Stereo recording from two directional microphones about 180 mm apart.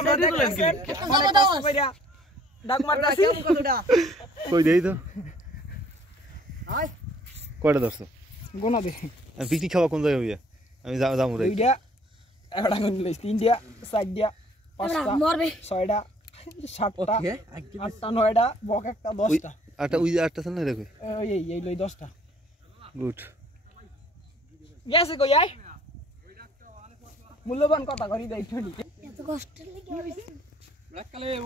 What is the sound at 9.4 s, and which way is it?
Speech, centre (ahead or behind).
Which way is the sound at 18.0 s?
35° left (ahead or behind).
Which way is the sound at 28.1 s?
15° left (ahead or behind).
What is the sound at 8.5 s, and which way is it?
Speech, 30° left (ahead or behind).